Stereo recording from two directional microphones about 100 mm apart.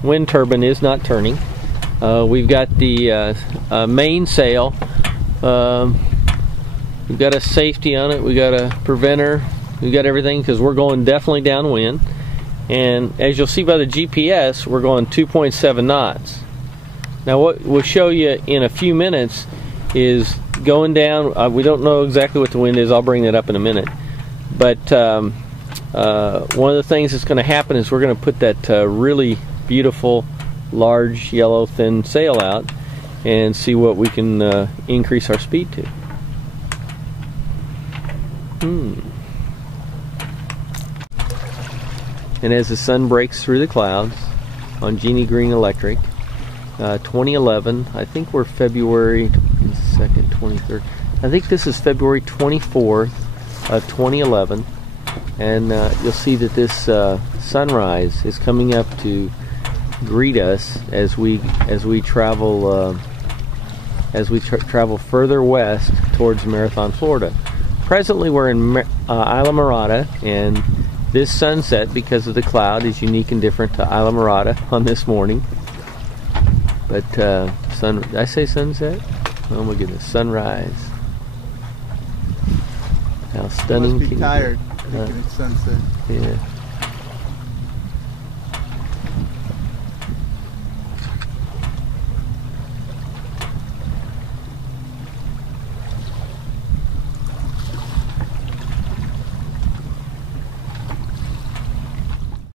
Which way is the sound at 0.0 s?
20° right (ahead or behind).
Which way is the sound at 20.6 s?
15° right (ahead or behind).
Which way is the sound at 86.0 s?
30° left (ahead or behind).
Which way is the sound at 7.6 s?
40° right (ahead or behind).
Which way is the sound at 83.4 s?
30° left (ahead or behind).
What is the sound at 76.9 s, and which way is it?
Speech, 30° left (ahead or behind).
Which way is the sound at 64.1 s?
35° left (ahead or behind).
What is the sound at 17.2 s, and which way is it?
Speech, 15° right (ahead or behind).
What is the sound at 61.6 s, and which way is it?
Speech, 30° left (ahead or behind).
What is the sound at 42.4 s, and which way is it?
Speech, 30° left (ahead or behind).